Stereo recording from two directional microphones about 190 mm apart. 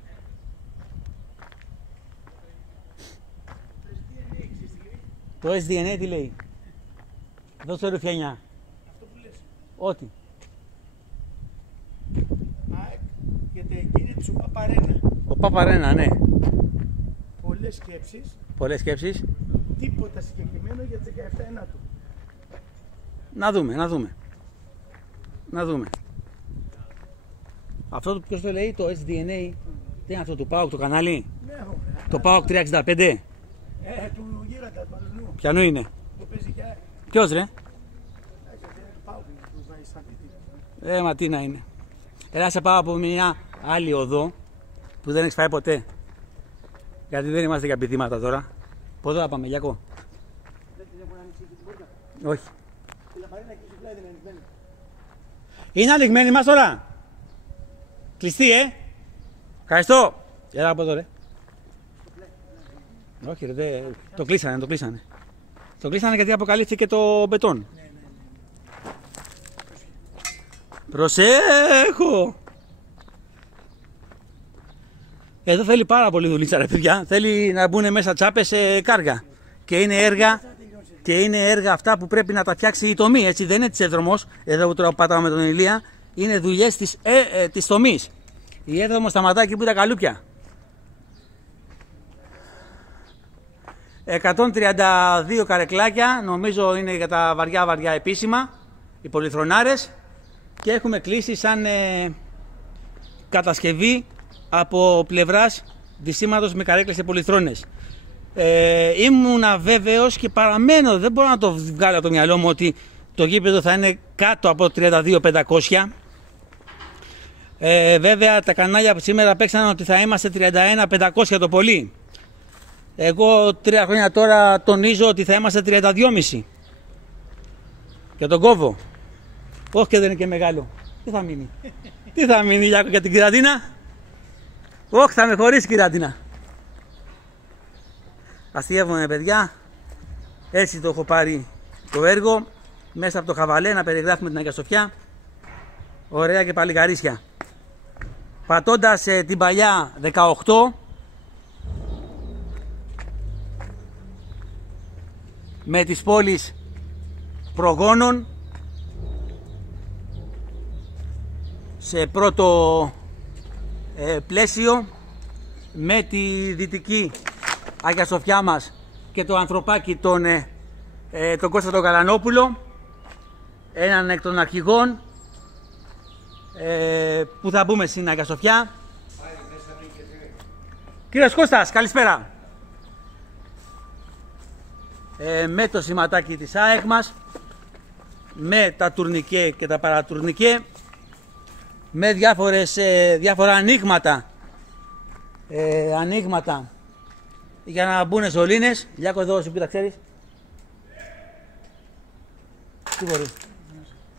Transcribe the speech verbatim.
Το ες ντι εν έι τι λέει? Εδώ στο ρουφιά εννιά. Αυτό που λες. Ό,τι. ΑΕΚ γιατί εκείνη του Παπαρένα. Ο Παπαρένα, ναι. Πολλές σκέψεις. Πολλές σκέψεις. Τίποτα συγκεκριμένο για τις δεκαεπτά εννιά του. Να δούμε, να δούμε. Να δούμε. Αυτό το ποιος το λέει, το ες ντι εν έι, τι είναι αυτό, του ΠΑΟΚ το κανάλι? Ναι, το ΠΑΟΚ τριακόσια εξήντα πέντε. Ε, του Γύραντα, του Παρισνού. Ποιανού είναι? Το παίζει για... Ποιος ρε? Ε, μα τι να είναι. Έλα σε πάω από μια άλλη οδό που δεν έχεις πάει ποτέ. Γιατί δεν είμαστε για πηδήματα τώρα. Πότε θα πάμε, Γιακώ? Όχι. Είναι ανοιγμένη μας τώρα. Κλειστή, ε. Ευχαριστώ. Έλα από εδώ, ρε. Όχι, ρε, δε... το κλείσανε, το κλείσανε. Το κλείσανε γιατί αποκαλύφθηκε το μπετόν. Ναι, ναι, ναι. Προσέχω! Εδώ θέλει πάρα πολύ δουλίτσα, ρε παιδιά. Θέλει να μπουν μέσα τσάπες σε κάργα. Και είναι έργα, και είναι έργα αυτά που πρέπει να τα φτιάξει η τομή. Έτσι, δεν είναι της Έδρομος, εδώ που τώρα πατάμε με τον Ηλία. Είναι δουλειές της, ε, ε, της τομής. Η Έδρομος σταματάει εκεί που τα καλούπια. εκατόν τριάντα δύο καρεκλάκια, νομίζω είναι για τα βαριά βαριά επίσημα, οι πολυθρονάρες, και έχουμε κλείσει σαν ε, κατασκευή από πλευράς δυσήματος με καρέκλες και πολυθρόνες. Ε, ήμουνα βέβαιος και παραμένω, δεν μπορώ να το βγάλω από το μυαλό μου ότι το γήπεδο θα είναι κάτω από τριάντα δύο χιλιάδες πεντακόσια. Ε, βέβαια τα κανάλια που σήμερα παίξαν ότι θα είμαστε τριάντα ένα χιλιάδες πεντακόσια το πολύ. Εγώ τρία χρόνια τώρα τονίζω ότι θα είμαστε τριάντα δύο κόμμα πέντε. Και τον κόβω. Όχι, και δεν είναι και μεγάλο. Τι θα μείνει? Τι θα μείνει, Γιάκο, για την Κυρατίνα? Όχι, θα με χωρίσει, Κυρατίνα. Αστιεύομαι, παιδιά. Έτσι το έχω πάρει το έργο. Μέσα από το χαβαλέ να περιγράφουμε την Αγία Σοφιά. Ωραία και παλικαρίσια. Πατώντας ε, την παλιά δεκαοκτώ. Με τις πόλεις προγόνων σε πρώτο ε, πλαίσιο, με τη δυτική Αγία Σοφιά μας και το ανθρωπάκι τον, ε, ε, τον Κώστα τον Καλανόπουλο, έναν εκ των αρχηγών ε, που θα μπούμε στην Αγία Σοφιά. Κύριος Κώστας, καλησπέρα. Ε, με το σηματάκι της ΑΕΚ μας, με τα τουρνικέ και τα παρατουρνικέ, με διάφορες, ε, διάφορα ανοίγματα, ε, ανοίγματα για να μπουν σωλήνες. Γιάκο, εδώ, εσύ που τα ξέρεις. Τι μπορεί?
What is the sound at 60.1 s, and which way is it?
A man's voice, 40° right (ahead or behind).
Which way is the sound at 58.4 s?
40° right (ahead or behind).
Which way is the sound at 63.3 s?
30° right (ahead or behind).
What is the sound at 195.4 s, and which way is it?
Speech, 5° left (ahead or behind).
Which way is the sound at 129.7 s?
40° right (ahead or behind).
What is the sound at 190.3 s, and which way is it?
Speech, 35° right (ahead or behind).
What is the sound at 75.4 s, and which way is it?
A man's voice, 40° right (ahead or behind).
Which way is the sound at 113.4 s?
25° right (ahead or behind).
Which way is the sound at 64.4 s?
25° right (ahead or behind).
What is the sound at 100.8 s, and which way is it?
Speech, 35° right (ahead or behind).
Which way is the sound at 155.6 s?
30° left (ahead or behind).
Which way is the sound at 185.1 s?
25° right (ahead or behind).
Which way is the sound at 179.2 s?
45° left (ahead or behind).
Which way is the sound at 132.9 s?
20° right (ahead or behind).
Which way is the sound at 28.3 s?
45° left (ahead or behind).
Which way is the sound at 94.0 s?
15° left (ahead or behind).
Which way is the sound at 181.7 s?
20° right (ahead or behind).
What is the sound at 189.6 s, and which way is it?
Speech, 20° right (ahead or behind).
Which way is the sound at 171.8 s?
20° right (ahead or behind).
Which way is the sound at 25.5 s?
5° left (ahead or behind).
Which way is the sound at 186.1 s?
15° right (ahead or behind).